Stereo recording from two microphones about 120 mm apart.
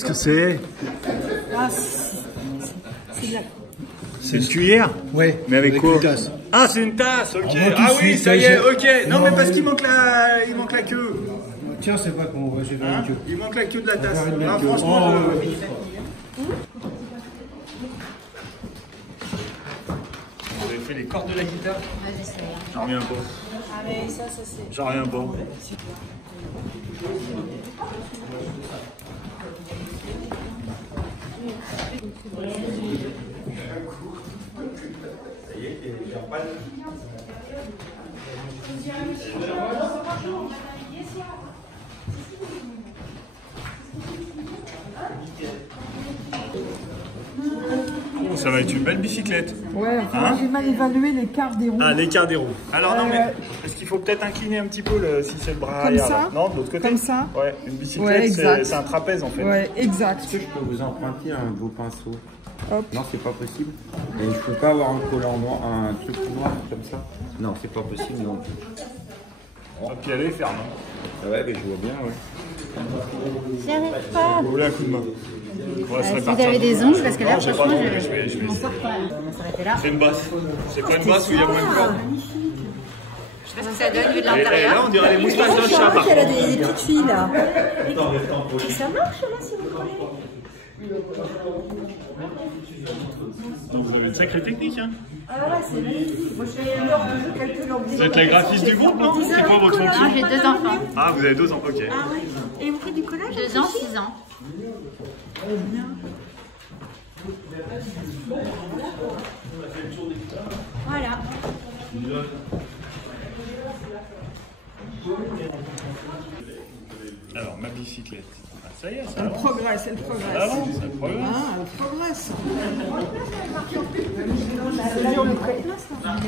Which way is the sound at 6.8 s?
15° left (ahead or behind).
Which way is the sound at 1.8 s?
65° left (ahead or behind).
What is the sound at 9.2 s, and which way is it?
A man's voice, 30° left (ahead or behind).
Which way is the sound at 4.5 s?
25° left (ahead or behind).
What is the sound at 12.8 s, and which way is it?
A man's voice, 30° left (ahead or behind).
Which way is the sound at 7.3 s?
5° left (ahead or behind).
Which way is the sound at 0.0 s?
35° left (ahead or behind).